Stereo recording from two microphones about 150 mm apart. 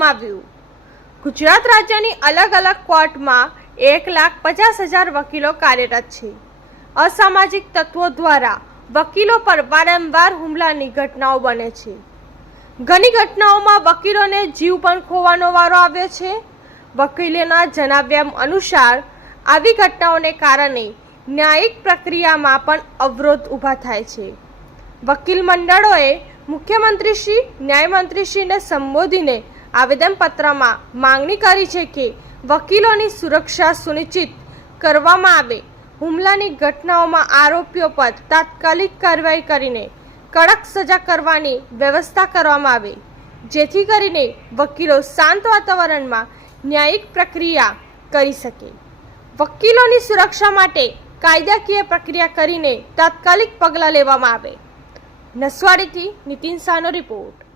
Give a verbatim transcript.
આવ્યું. ગુજરાત રાજ્યની અલગ અલગ કોર્ટમાં એક લાખ પચાસ હજાર વકીલો કાર્યરત છે. અસામાજિક તત્વો દ્વારા વકીલો પર વારંવાર હુમલાની ઘટનાઓ બને છે. ઘણી ઘટનાઓમાં વકીલોને જીવ પણ ખોવાનો વારો આવ્યો છે. વકીલોના જણાવ્યા અનુસાર આવી ઘટનાઓને કારણે ન્યાયિક પ્રક્રિયામાં પણ અવરોધ ઊભા થાય છે. વકીલ મંડળોએ મુખ્યમંત્રીશ્રી, ન્યાયમંત્રીશ્રીને સંબોધીને આવેદનપત્રમાં માંગણી કરી છે કે વકીલોની સુરક્ષા સુનિશ્ચિત કરવામાં આવે. હુમલાની ઘટનાઓમાં આરોપીઓ પર તાત્કાલિક કાર્યવાહી કરીને કડક સજા કરવાની વ્યવસ્થા કરવામાં આવે, જેથી કરીને વકીલો શાંત વાતાવરણમાં ન્યાયિક પ્રક્રિયા કરી શકે. વકીલોની સુરક્ષા માટે કાયદાકીય પ્રક્રિયા કરીને તાત્કાલિક પગલાં લેવામાં આવે. નસવાડીથી નીતિન શાહનો રિપોર્ટ.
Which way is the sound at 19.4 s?
20° right (ahead or behind).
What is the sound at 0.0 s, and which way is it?
A woman's voice, 20° right (ahead or behind).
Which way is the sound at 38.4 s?
20° right (ahead or behind).